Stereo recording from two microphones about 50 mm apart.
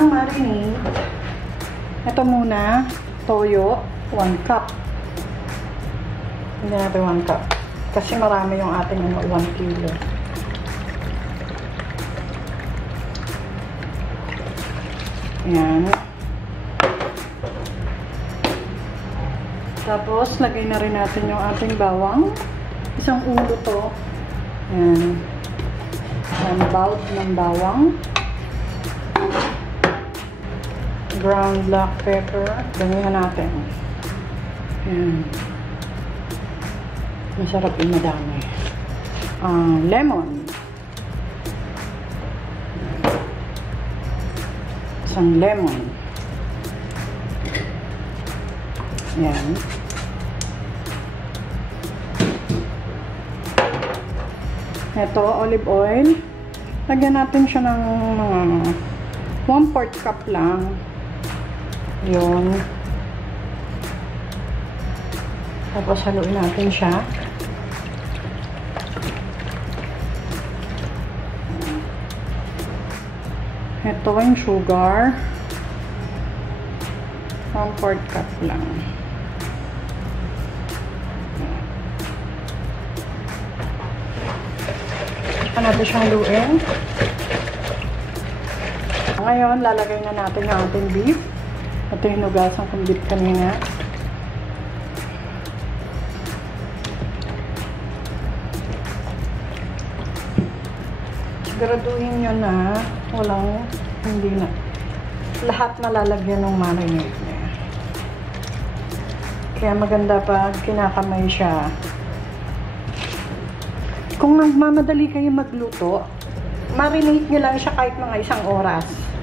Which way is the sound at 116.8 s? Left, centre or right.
Right.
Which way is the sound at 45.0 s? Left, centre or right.
Right.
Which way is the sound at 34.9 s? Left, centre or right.
Right.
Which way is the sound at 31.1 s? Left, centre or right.
Right.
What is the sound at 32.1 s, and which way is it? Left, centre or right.
Speech, right.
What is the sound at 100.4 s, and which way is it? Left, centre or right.
Music, centre.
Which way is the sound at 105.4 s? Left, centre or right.
Right.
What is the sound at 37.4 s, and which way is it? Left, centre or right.
Speech, right.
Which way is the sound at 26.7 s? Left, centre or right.
Right.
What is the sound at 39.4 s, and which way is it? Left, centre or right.
Speech, right.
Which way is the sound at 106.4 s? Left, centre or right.
Centre.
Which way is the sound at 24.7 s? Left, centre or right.
Right.